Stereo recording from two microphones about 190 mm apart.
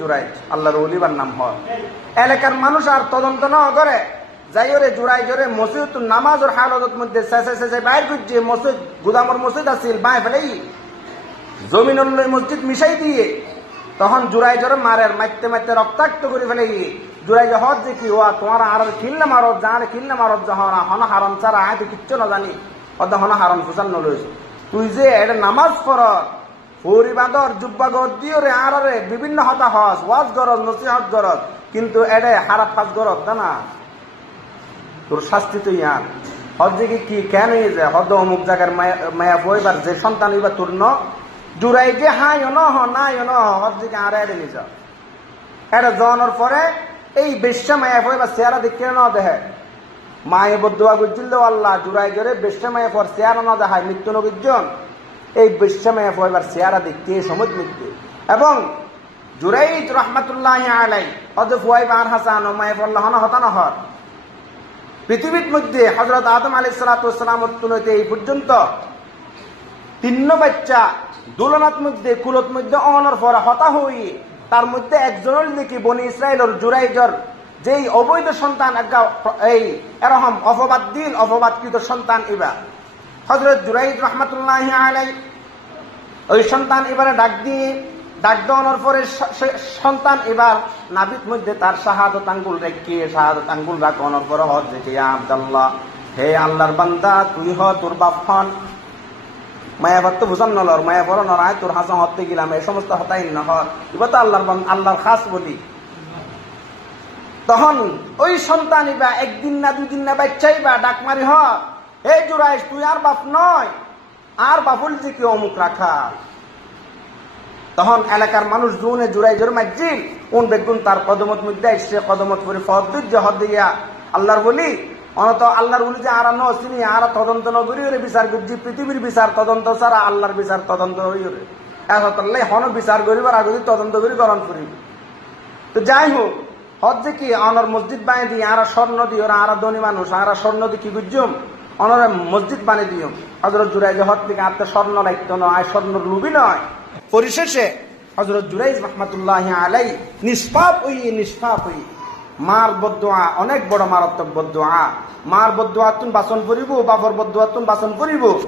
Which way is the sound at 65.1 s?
15° left (ahead or behind).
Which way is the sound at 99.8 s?
15° left (ahead or behind).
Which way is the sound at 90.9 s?
20° left (ahead or behind).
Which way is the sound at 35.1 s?
10° left (ahead or behind).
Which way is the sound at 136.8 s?
10° left (ahead or behind).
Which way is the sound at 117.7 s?
15° left (ahead or behind).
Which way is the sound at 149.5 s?
Centre (ahead or behind).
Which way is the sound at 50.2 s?
15° left (ahead or behind).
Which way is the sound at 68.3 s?
15° left (ahead or behind).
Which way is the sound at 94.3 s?
15° left (ahead or behind).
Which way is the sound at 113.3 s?
20° left (ahead or behind).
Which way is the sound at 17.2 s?
15° left (ahead or behind).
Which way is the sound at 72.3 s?
20° left (ahead or behind).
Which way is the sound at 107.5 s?
15° left (ahead or behind).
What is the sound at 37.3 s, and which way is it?
A man's voice, 10° left (ahead or behind).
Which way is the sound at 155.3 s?
10° left (ahead or behind).